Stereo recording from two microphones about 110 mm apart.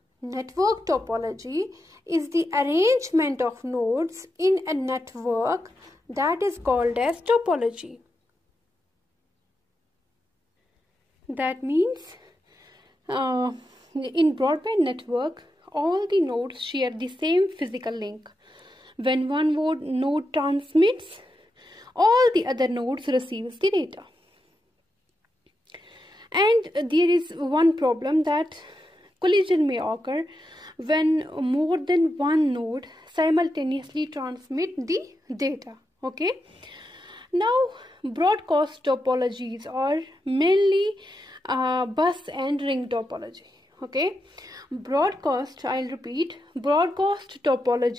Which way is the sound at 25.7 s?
40° right (ahead or behind).